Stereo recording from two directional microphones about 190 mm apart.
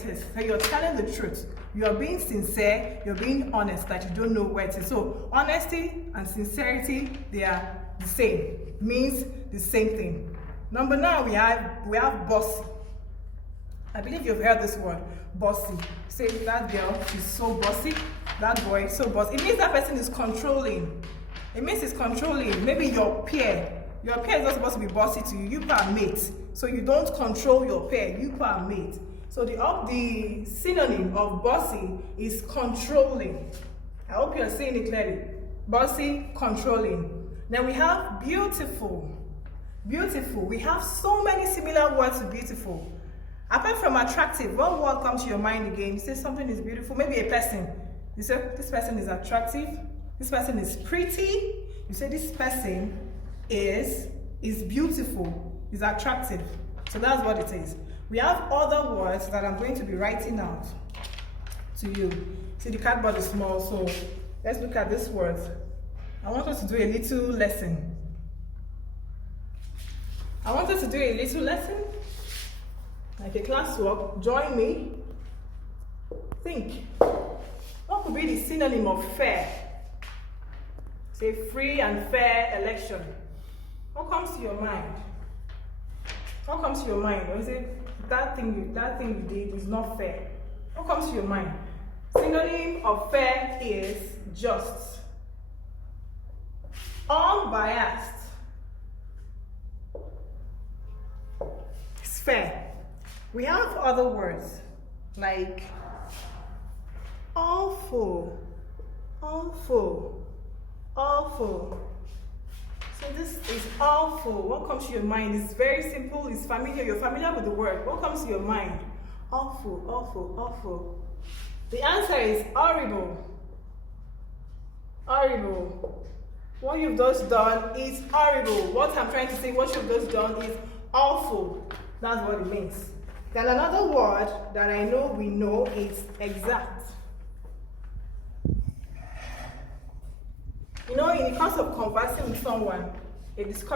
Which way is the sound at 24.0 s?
60° left (ahead or behind).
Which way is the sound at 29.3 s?
40° left (ahead or behind).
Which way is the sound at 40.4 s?
50° left (ahead or behind).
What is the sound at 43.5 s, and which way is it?
A man's voice, 65° left (ahead or behind).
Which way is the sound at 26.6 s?
60° left (ahead or behind).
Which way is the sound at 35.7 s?
50° left (ahead or behind).